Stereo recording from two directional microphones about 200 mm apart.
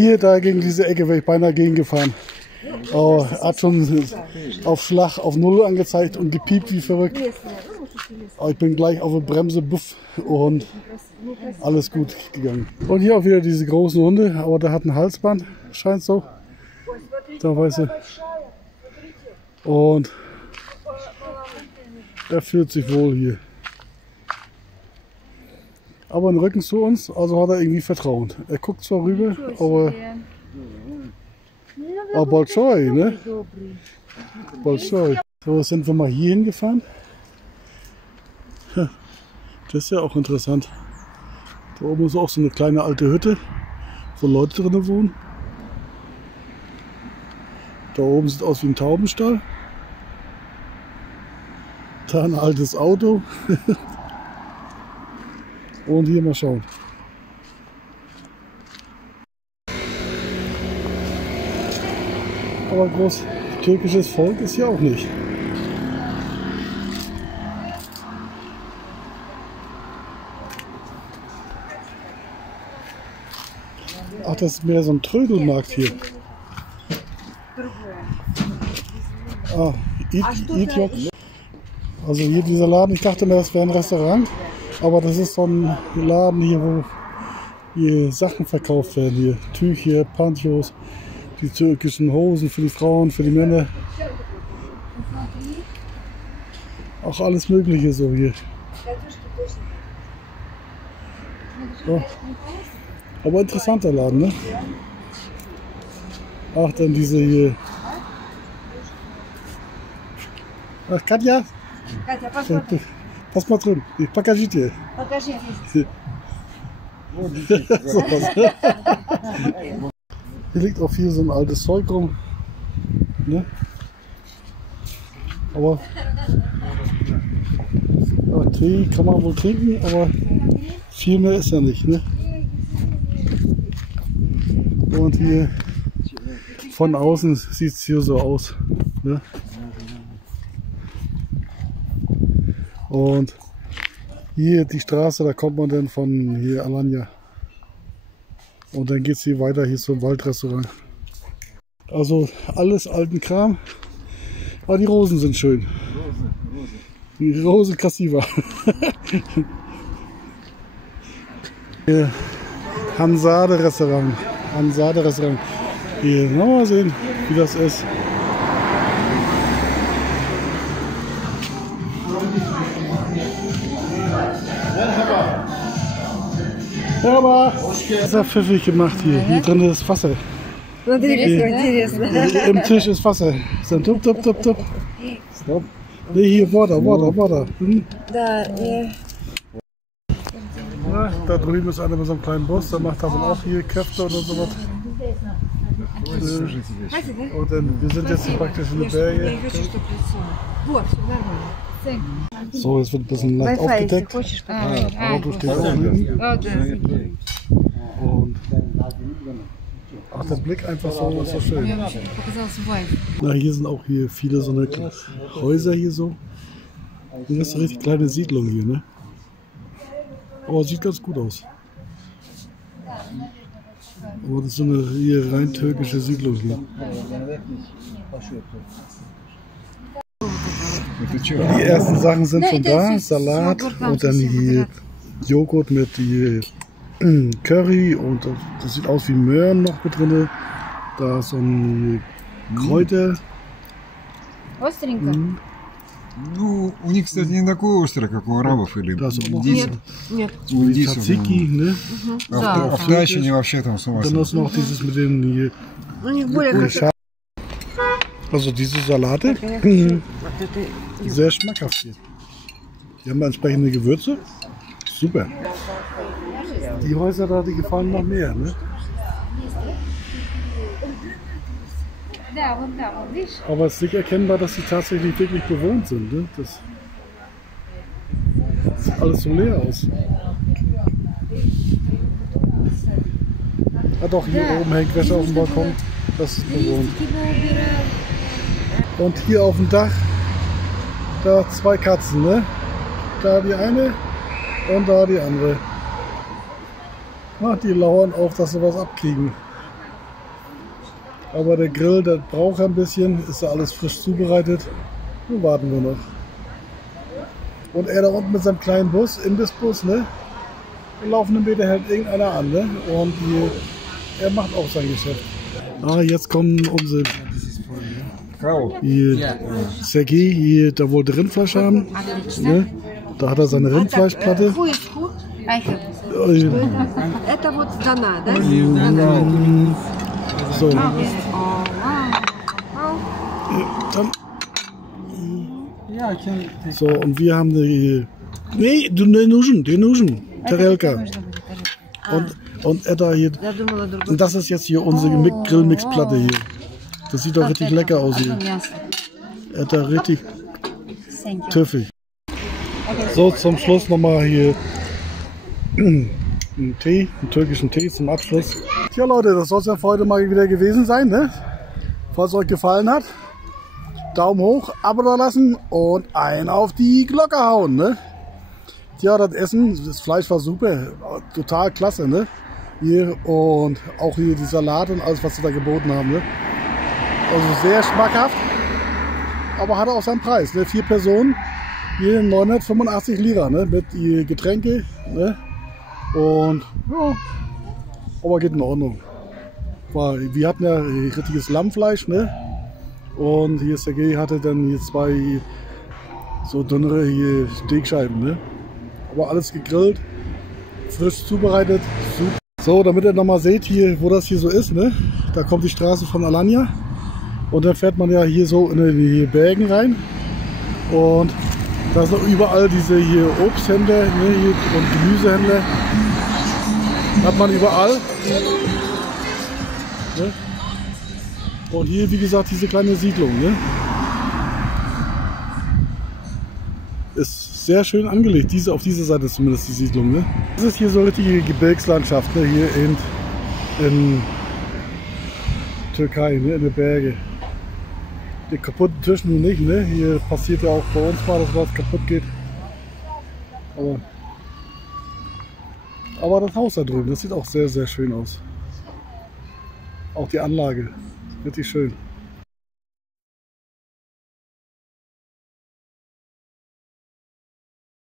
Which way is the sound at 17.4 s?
20° left (ahead or behind).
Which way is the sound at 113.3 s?
30° left (ahead or behind).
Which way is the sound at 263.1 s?
15° left (ahead or behind).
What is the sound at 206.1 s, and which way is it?
Speech, 40° left (ahead or behind).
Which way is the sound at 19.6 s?
20° left (ahead or behind).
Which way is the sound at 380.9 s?
50° right (ahead or behind).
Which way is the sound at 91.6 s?
30° left (ahead or behind).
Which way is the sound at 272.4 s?
55° left (ahead or behind).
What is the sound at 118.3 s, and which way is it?
Speech, 35° left (ahead or behind).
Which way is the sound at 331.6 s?
Centre (ahead or behind).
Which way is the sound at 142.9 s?
15° right (ahead or behind).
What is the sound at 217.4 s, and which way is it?
Speech, 30° left (ahead or behind).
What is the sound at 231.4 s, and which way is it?
Speech, 10° left (ahead or behind).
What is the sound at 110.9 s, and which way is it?
Speech, 30° left (ahead or behind).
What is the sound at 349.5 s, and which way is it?
Speech, 30° left (ahead or behind).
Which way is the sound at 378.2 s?
45° right (ahead or behind).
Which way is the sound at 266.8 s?
15° left (ahead or behind).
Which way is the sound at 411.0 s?
25° left (ahead or behind).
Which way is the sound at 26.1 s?
20° left (ahead or behind).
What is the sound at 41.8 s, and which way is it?
Speech, 30° right (ahead or behind).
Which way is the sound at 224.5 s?
40° left (ahead or behind).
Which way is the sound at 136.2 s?
15° right (ahead or behind).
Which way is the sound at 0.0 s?
15° left (ahead or behind).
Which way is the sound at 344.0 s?
30° left (ahead or behind).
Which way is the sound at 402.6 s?
25° left (ahead or behind).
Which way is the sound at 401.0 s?
25° right (ahead or behind).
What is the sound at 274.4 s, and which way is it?
Speech, 60° left (ahead or behind).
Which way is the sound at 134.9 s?
15° right (ahead or behind).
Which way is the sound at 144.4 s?
20° right (ahead or behind).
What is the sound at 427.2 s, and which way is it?
Speech, 35° left (ahead or behind).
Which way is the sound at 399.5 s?
25° right (ahead or behind).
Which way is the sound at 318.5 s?
45° left (ahead or behind).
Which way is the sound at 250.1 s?
25° right (ahead or behind).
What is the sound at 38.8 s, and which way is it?
Speech, 25° right (ahead or behind).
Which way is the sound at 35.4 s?
25° right (ahead or behind).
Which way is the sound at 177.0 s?
35° left (ahead or behind).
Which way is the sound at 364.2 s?
20° right (ahead or behind).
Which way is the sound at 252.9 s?
55° left (ahead or behind).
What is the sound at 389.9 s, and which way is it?
Speech, 20° right (ahead or behind).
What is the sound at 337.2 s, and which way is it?
A man's voice, 35° left (ahead or behind).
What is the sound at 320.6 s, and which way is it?
Speech, 50° left (ahead or behind).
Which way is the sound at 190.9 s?
10° left (ahead or behind).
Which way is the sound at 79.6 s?
25° right (ahead or behind).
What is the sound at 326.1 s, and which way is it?
A man's voice, 30° left (ahead or behind).